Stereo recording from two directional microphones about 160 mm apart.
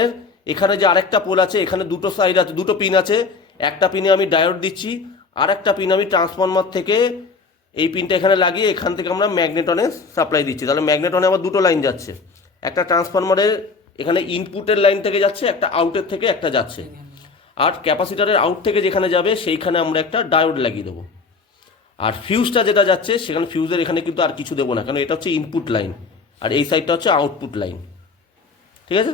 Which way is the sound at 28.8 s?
30° left (ahead or behind).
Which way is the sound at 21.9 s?
35° left (ahead or behind).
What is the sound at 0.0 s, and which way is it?
Speech, 25° left (ahead or behind).